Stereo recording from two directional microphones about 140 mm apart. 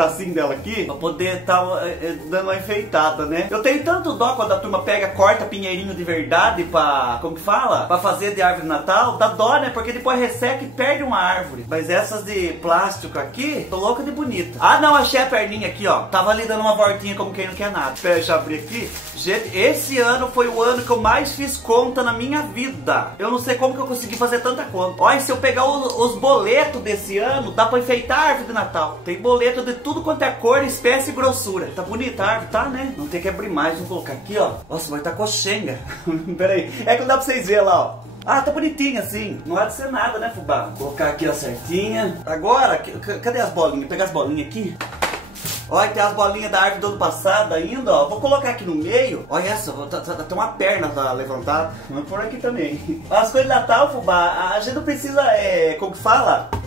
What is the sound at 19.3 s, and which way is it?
Speech, 10° right (ahead or behind).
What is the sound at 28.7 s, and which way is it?
Speech, 10° right (ahead or behind).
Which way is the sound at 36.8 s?
25° right (ahead or behind).